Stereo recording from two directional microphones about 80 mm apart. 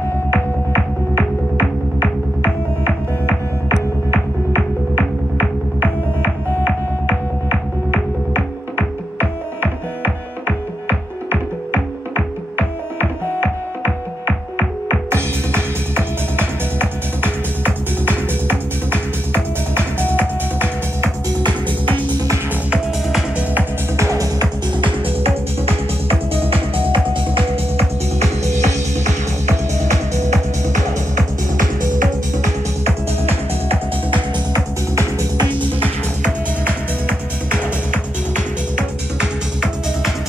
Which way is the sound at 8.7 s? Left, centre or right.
Right.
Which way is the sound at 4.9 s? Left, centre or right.
Right.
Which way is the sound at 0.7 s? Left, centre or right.
Right.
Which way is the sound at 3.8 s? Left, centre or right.
Right.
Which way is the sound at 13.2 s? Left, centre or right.
Right.